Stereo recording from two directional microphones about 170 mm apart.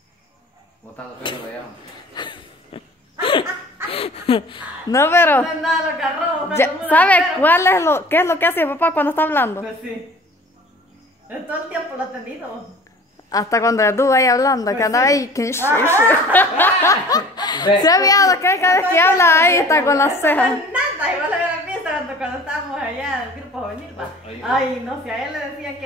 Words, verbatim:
Botar el pelo ya. No, pero no, no, lo agarró, ya, ¿sabe cuál es lo, qué es lo que hace papá cuando está hablando? Pues sí. Todo el tiempo lo ha tenido. Hasta cuando estuvo ahí hablando, pues que andaba sí. Ahí. Que se ha viado que cada vez que habla ahí está con las cejas. Nada, igual lo había visto cuando, cuando estábamos allá en el grupo juvenil. Ay, no sé, a él le decía que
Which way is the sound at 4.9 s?
15° left (ahead or behind).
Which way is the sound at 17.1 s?
25° left (ahead or behind).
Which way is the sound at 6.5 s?
10° left (ahead or behind).